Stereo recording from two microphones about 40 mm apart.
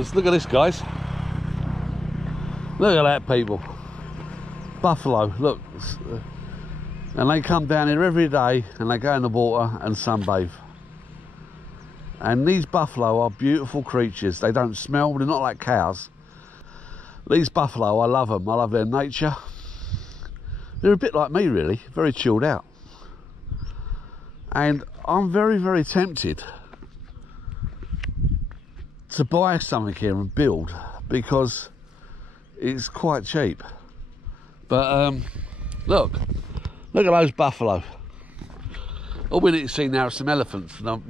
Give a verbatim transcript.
Let's look at this, guys. Look at that, people. Buffalo, look. And they come down here every day and they go in the water and sunbathe. And these buffalo are beautiful creatures. They don't smell, they're not like cows. These buffalo, I love them. I love their nature. They're a bit like me, really, very chilled out. And I'm very, very tempted to buy something here and build, because it's quite cheap. But um, look, look at those buffalo. All we need to see now are some elephants. And I'm,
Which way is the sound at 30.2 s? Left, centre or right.
Left.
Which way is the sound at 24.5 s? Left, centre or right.
Left.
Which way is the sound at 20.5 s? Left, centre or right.
Left.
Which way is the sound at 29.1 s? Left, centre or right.
Right.